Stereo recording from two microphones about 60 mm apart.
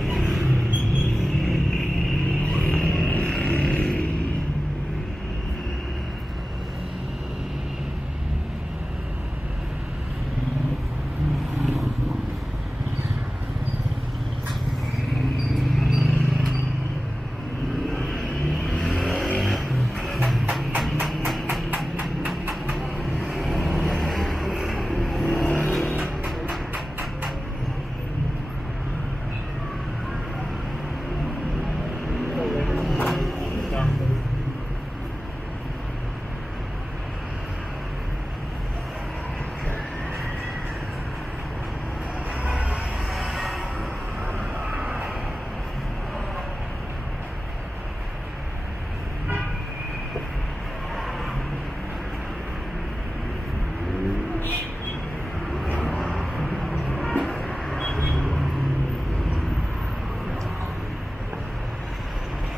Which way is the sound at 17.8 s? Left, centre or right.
Centre.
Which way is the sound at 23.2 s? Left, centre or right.
Centre.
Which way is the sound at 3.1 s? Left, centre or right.
Left.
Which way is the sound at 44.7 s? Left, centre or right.
Centre.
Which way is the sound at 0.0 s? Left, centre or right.
Centre.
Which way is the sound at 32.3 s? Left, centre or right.
Centre.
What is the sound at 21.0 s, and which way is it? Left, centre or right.
Clip-clop, centre.